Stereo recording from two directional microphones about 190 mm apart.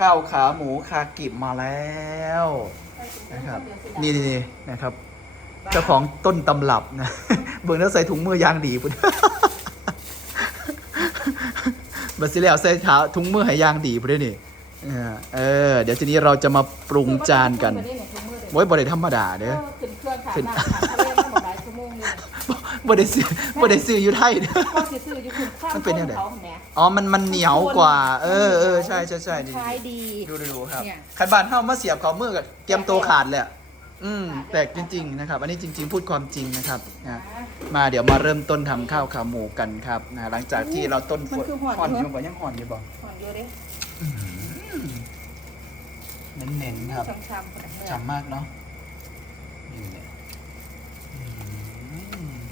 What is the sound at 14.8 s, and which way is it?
Speech, 15° right (ahead or behind).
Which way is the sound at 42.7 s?
15° right (ahead or behind).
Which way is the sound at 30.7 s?
15° right (ahead or behind).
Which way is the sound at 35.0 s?
25° right (ahead or behind).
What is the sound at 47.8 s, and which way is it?
Speech, 5° right (ahead or behind).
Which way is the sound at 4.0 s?
15° right (ahead or behind).